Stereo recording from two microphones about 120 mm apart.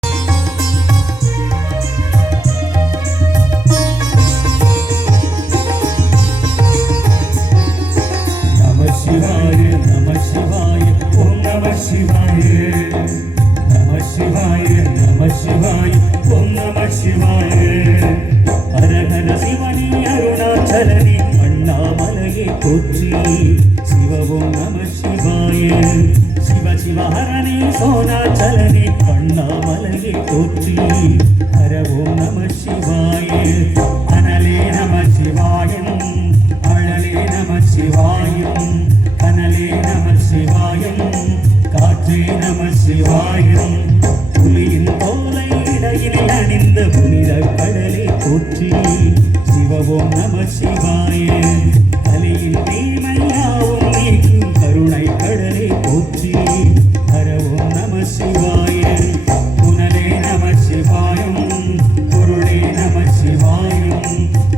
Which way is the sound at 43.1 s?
30° right (ahead or behind).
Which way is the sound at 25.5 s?
25° right (ahead or behind).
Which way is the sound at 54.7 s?
30° right (ahead or behind).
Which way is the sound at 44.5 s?
30° right (ahead or behind).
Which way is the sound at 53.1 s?
35° right (ahead or behind).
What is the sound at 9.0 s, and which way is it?
Music, 35° right (ahead or behind).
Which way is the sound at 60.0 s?
25° right (ahead or behind).